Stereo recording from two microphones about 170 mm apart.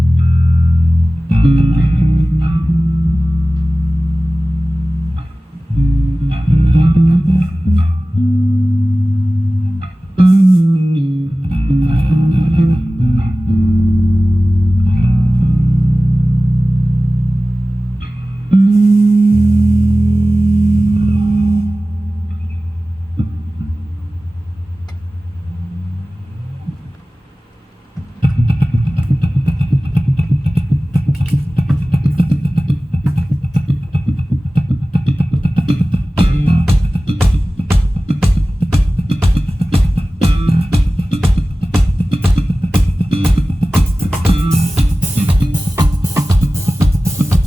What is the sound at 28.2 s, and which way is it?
Music, 30° right (ahead or behind).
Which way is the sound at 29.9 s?
35° right (ahead or behind).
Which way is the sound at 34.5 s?
30° right (ahead or behind).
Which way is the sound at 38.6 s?
35° right (ahead or behind).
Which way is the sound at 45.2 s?
30° right (ahead or behind).